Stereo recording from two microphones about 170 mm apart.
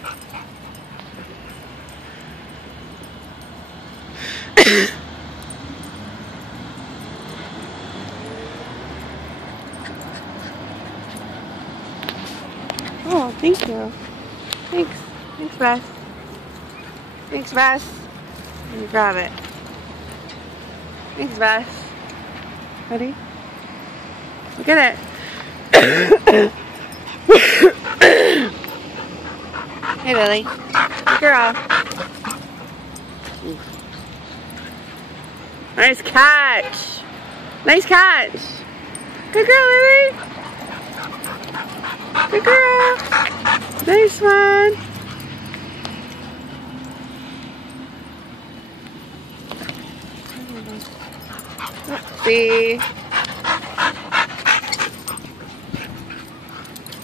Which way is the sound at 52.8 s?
30° right (ahead or behind).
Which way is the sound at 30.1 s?
5° right (ahead or behind).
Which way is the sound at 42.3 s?
15° right (ahead or behind).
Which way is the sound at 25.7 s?
5° left (ahead or behind).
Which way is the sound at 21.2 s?
15° right (ahead or behind).